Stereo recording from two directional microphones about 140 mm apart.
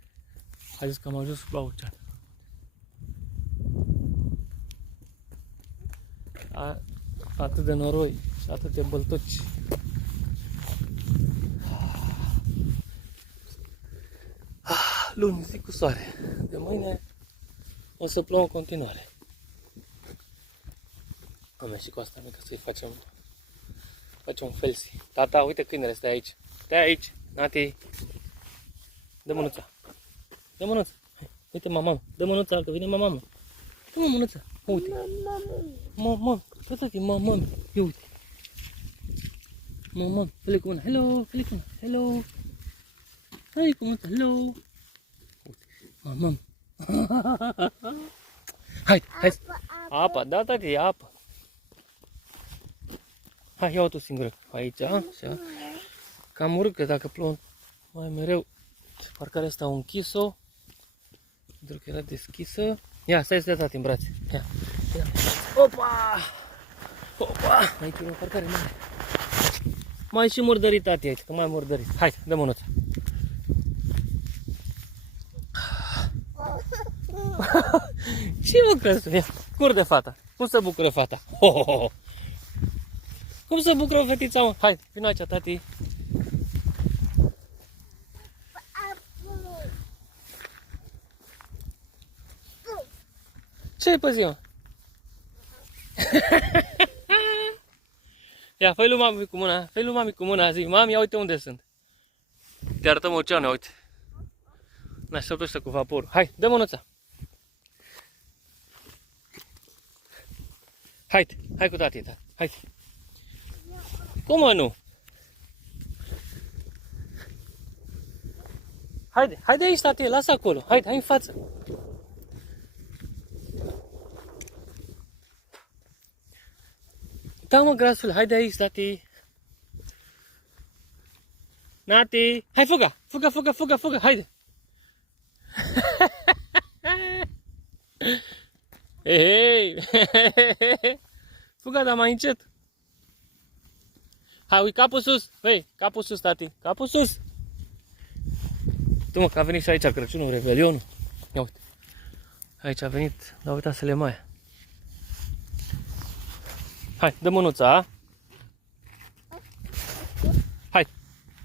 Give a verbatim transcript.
Aziz kamar su ba wuta આ સાત જણર હોય સાથે ટેબલ તો જ l'unico soare de mâine o să plouă în continuare. Am mers și cu asta mică să-i facem facem un felsi. Tata, uite câinele, stai aici. Stai aici, Nati. Dă mânuța. Dă mânuța. Uite mama. Dă mânuța, că vine mama. Dă mă mânuța. Uite. Mama. Uite-te, mama. Ia uite. Mama. Fă-le cu mâna. Hello. Fă-le cu mâna. Hello. Hai cu mânuța. Hello. Uite. Mama. Hai, hai. Apa, da, tati, apa. Hai, ia-o tu singură aici, așa. Cam urât că dacă plouă mai mereu. Parcarea asta au închis-o. Pentru că era deschisă. Ia, stai să te tati în brațe. Ia, ia. Opa! Opa! Aici e o parcare mare. Mai și murdărit tati aici, că mai murdărit. Hai, dă mânuța. Ce mă crezi tu? Ia, curde fata. Cum se bucură fata? Ho, ho, ho. Cum se bucură fetița, mă? Hai, vină aici, tati. Ce-i pe zi, mă? Ia, fă-i lui mami cu mâna, fă-i lui mami cu mâna, zi, mami, ia uite unde sunt. Te arătăm oceane, uite. Ne așteaptă ăștia cu vaporul. Hai, dă mânuța. Hai, hai cu tati, tati, hai. Cum mă, nu? Haide, haide aici, tati, lasă acolo. Haide, hai în față. Da, mă, grasul, haide aici, tati. Nati, hai, fugă, fugă, fugă, fugă, fugă, haide. Hei, fugă, dar mai încet. Hai, ui, capul sus, hei, capul sus, tati, capul sus. Tu, mă, că a venit și aici Crăciunul, Revelionul. Ia uite, aici a venit, dar uita să le mai. Hai, dă mânuța, a?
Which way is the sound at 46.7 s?
90° left.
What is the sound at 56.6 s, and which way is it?
Speech, 90° left.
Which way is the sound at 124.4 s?
25° left (ahead or behind).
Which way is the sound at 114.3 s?
55° left (ahead or behind).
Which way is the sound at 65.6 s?
35° left (ahead or behind).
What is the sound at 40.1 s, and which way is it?
Speech, 90° left.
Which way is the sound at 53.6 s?
60° left (ahead or behind).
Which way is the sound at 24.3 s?
40° left (ahead or behind).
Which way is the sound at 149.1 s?
85° left.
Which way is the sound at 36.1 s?
50° left (ahead or behind).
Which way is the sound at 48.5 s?
90° left.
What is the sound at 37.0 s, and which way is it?
Speech, 90° left.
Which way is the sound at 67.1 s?
50° left (ahead or behind).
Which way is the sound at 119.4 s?
25° left (ahead or behind).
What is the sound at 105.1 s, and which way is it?
Speech, 5° left (ahead or behind).